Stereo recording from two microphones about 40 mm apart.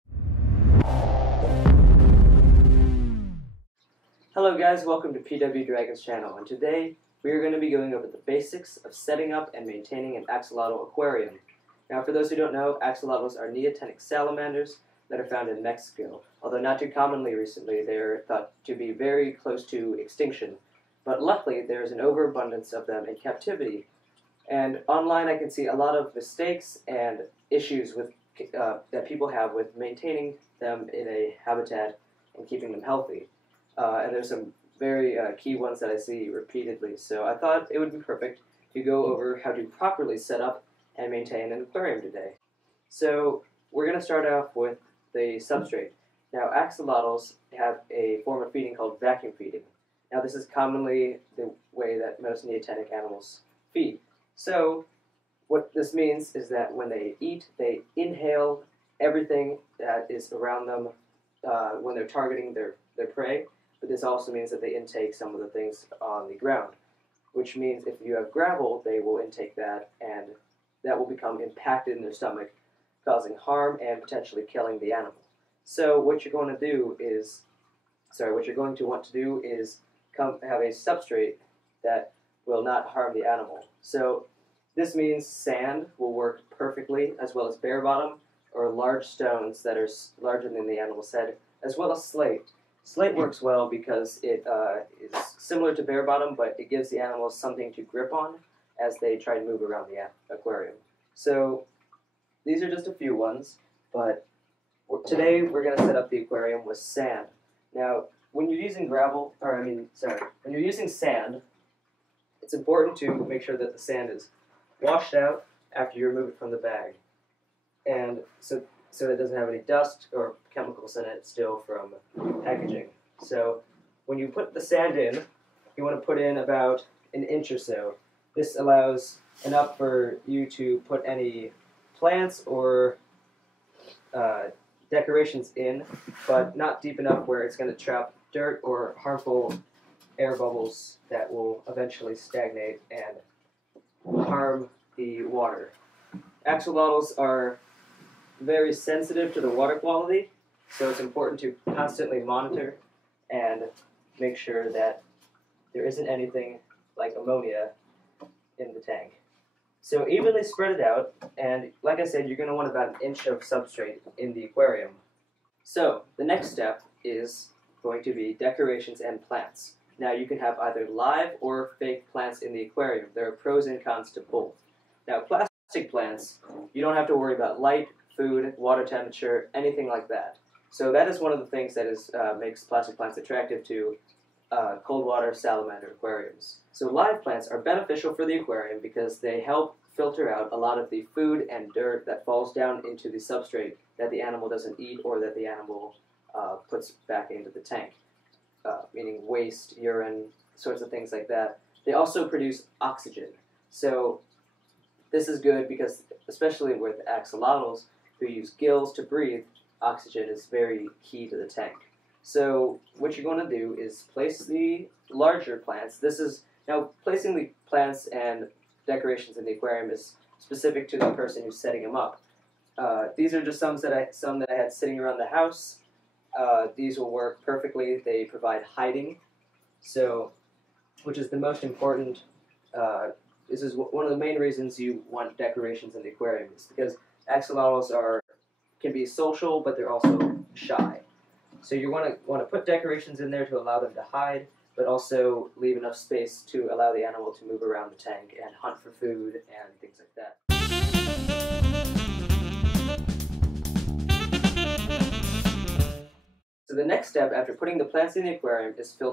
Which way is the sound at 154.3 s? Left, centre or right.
Left.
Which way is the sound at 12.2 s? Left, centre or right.
Centre.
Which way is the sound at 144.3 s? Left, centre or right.
Centre.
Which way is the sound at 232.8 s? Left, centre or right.
Centre.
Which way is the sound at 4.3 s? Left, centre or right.
Centre.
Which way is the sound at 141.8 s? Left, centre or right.
Left.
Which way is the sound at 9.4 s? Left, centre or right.
Centre.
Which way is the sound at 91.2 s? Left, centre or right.
Centre.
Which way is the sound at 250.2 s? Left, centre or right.
Centre.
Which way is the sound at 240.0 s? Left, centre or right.
Left.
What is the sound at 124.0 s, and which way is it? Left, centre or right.
Speech, centre.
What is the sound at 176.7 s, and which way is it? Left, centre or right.
Speech, centre.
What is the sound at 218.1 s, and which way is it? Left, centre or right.
Speech, centre.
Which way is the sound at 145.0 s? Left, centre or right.
Centre.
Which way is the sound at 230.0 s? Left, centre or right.
Centre.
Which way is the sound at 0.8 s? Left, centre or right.
Centre.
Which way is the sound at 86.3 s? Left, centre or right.
Centre.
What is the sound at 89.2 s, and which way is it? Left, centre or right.
Speech, centre.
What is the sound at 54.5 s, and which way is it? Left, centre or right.
Speech, centre.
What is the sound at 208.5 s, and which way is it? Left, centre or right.
Speech, centre.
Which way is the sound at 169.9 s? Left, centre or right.
Centre.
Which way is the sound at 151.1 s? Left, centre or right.
Centre.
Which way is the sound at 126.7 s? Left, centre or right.
Centre.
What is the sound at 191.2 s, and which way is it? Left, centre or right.
Speech, centre.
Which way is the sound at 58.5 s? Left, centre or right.
Centre.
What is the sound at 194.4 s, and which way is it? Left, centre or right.
Speech, centre.